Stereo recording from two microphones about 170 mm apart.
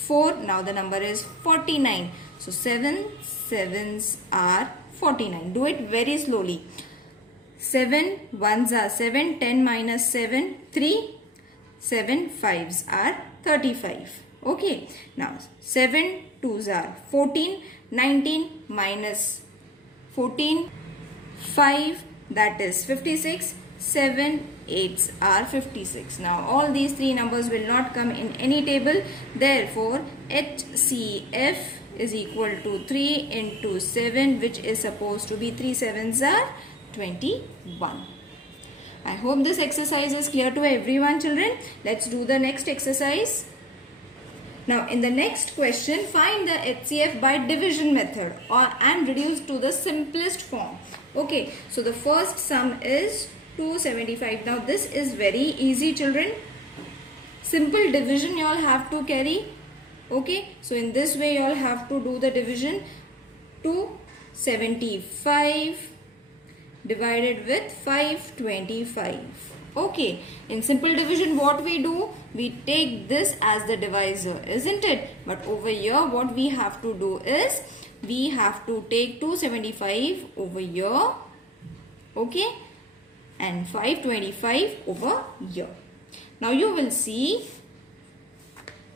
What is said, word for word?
four. Now the number is forty-nine. So seven sevens are forty-nine. Do it very slowly. seven ones are seven. ten minus seven, three. seven fives are thirty-five. Okay. Now seven twos are fourteen. nineteen minus fourteen, five, that is fifty-six. seven eights are fifty-six. Now all these three numbers will not come in any table. Therefore H C F is equal to three into seven, which is supposed to be three sevens are twenty-one. I hope this exercise is clear to everyone, children. Let's do the next exercise. Now in the next question, find the H C F by division method or and reduce to the simplest form. Okay, so the first sum is two hundred seventy-five. Now this is very easy, children. Simple division you all have to carry. Okay, so in this way you all have to do the division. two hundred seventy-five divided with five hundred twenty-five. Okay, in simple division what we do? We take this as the divisor, isn't it? But over here what we have to do is we have to take two hundred seventy-five over here. Okay, and five hundred twenty-five over here. Now you will see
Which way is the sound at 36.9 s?
45° left (ahead or behind).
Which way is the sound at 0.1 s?
55° left (ahead or behind).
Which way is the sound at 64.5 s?
55° left (ahead or behind).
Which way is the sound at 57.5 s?
55° left (ahead or behind).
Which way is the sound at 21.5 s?
60° left (ahead or behind).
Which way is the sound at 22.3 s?
65° left (ahead or behind).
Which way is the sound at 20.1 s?
40° left (ahead or behind).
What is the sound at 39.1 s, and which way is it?
A woman's voice, 40° left (ahead or behind).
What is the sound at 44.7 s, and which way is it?
A woman's voice, 50° left (ahead or behind).